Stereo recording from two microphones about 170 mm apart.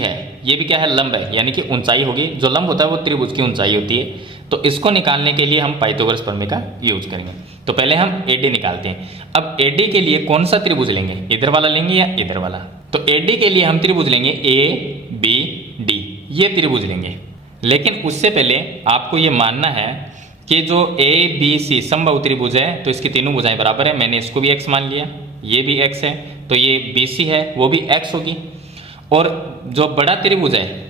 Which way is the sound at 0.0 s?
30° right (ahead or behind).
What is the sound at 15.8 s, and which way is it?
A man's voice, 30° right (ahead or behind).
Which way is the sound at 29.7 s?
35° right (ahead or behind).